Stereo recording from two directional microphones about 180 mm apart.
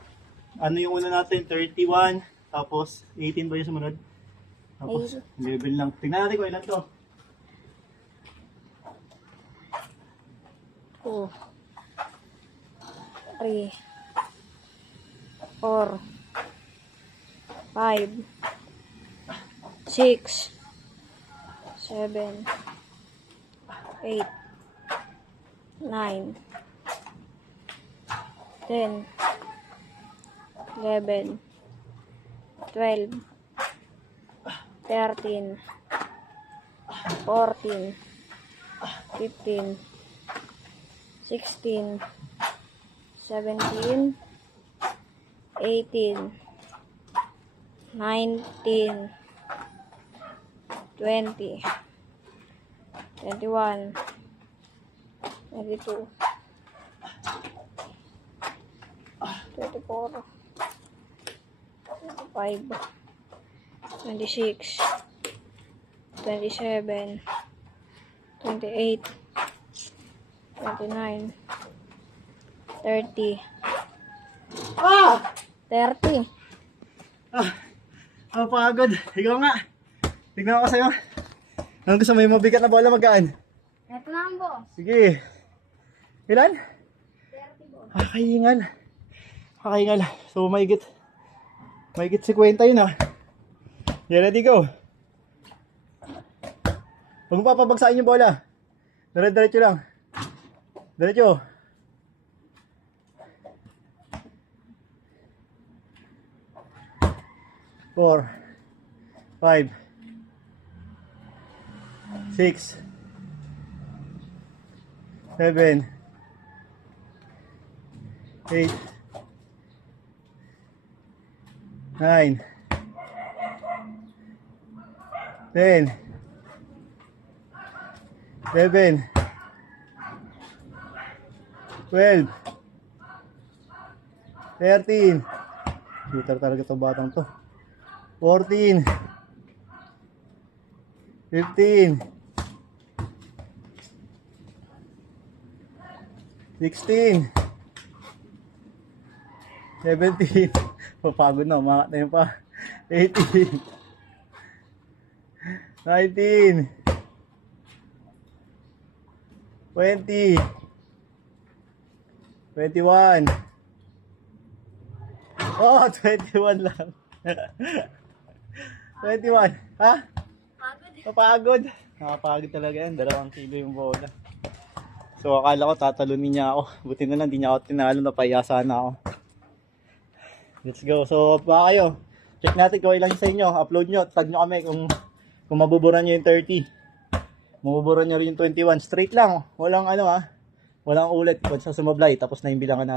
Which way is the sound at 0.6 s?
15° right (ahead or behind).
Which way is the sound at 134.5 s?
50° right (ahead or behind).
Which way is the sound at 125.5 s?
55° right (ahead or behind).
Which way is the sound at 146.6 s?
50° right (ahead or behind).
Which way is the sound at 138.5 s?
90° right.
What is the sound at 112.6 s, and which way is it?
Speech, 50° right (ahead or behind).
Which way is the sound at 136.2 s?
50° right (ahead or behind).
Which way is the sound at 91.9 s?
5° right (ahead or behind).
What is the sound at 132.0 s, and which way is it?
Speech, 55° right (ahead or behind).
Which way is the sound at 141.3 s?
55° right (ahead or behind).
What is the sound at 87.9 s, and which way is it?
A man's voice, 45° right (ahead or behind).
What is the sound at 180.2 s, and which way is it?
Speech, 40° right (ahead or behind).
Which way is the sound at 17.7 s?
10° right (ahead or behind).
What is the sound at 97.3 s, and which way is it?
A man's voice, 45° right (ahead or behind).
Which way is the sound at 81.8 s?
60° right (ahead or behind).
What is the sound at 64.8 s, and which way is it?
Finger snapping, 25° left (ahead or behind).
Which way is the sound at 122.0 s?
55° right (ahead or behind).